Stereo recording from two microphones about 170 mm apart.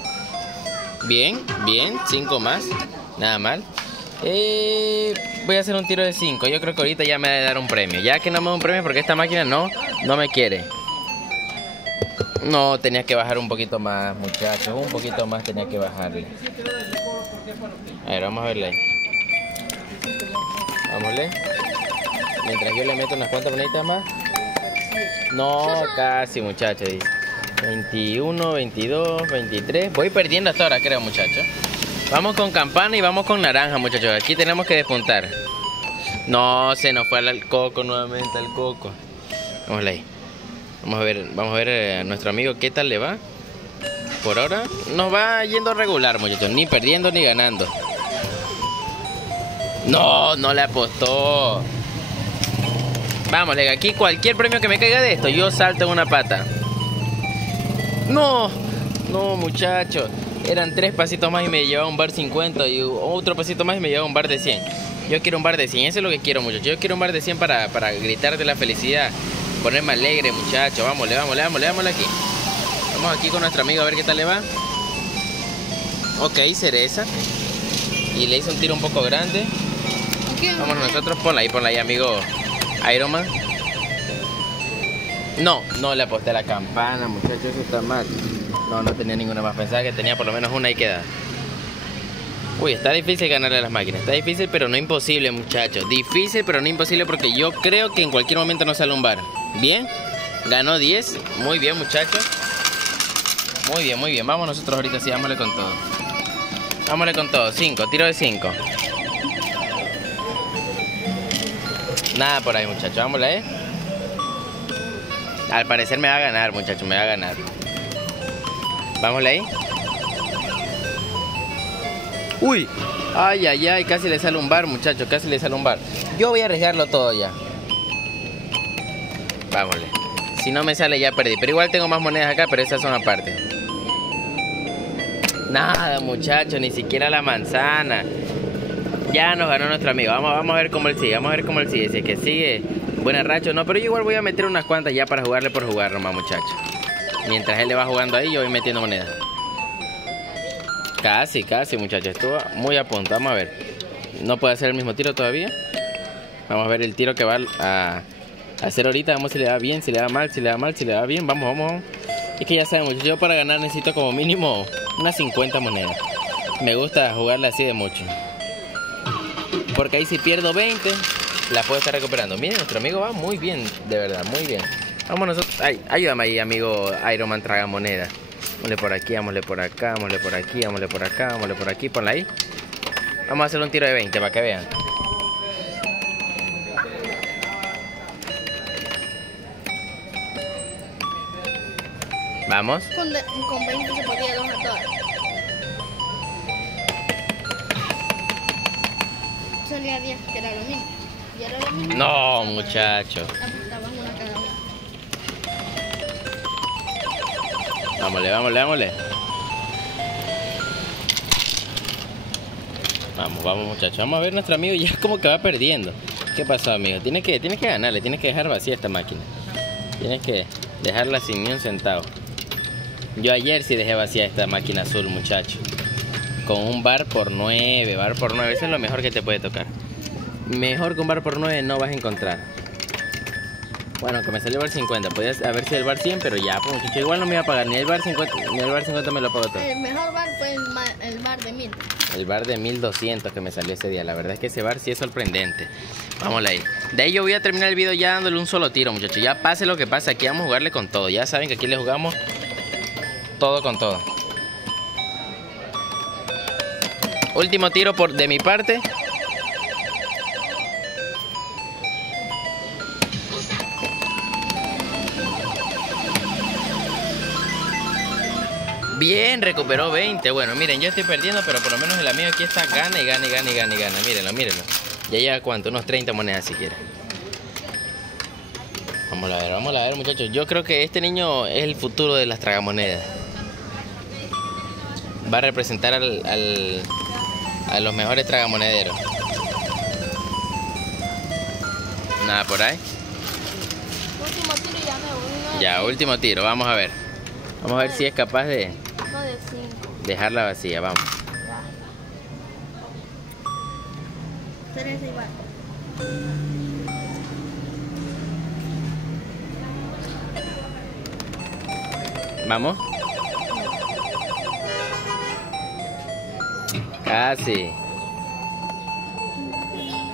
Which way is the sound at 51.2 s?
10° left (ahead or behind).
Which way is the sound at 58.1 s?
10° left (ahead or behind).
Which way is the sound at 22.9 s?
30° left (ahead or behind).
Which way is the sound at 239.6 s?
65° left (ahead or behind).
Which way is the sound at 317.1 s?
10° left (ahead or behind).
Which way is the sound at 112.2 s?
10° left (ahead or behind).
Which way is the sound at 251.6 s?
5° left (ahead or behind).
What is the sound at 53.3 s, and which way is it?
Speech, centre (ahead or behind).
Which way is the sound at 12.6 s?
20° right (ahead or behind).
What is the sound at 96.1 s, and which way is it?
Speech, 15° left (ahead or behind).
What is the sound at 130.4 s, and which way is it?
Speech, centre (ahead or behind).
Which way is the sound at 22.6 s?
25° left (ahead or behind).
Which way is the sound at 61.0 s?
5° left (ahead or behind).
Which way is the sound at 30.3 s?
5° left (ahead or behind).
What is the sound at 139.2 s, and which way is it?
Speech, 10° left (ahead or behind).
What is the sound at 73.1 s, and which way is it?
Speech, 15° left (ahead or behind).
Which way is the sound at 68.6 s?
Centre (ahead or behind).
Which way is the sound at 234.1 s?
15° left (ahead or behind).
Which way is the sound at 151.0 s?
40° left (ahead or behind).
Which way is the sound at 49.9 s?
45° left (ahead or behind).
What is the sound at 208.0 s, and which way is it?
Speech, 30° left (ahead or behind).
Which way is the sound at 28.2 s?
5° left (ahead or behind).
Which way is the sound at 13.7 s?
15° left (ahead or behind).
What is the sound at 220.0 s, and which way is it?
Speech, 35° left (ahead or behind).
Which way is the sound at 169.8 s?
35° left (ahead or behind).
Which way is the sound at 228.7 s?
10° left (ahead or behind).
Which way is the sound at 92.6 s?
Centre (ahead or behind).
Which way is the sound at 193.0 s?
65° left (ahead or behind).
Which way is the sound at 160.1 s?
25° left (ahead or behind).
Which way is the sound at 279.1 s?
30° left (ahead or behind).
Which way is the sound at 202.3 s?
30° left (ahead or behind).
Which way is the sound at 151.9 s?
20° left (ahead or behind).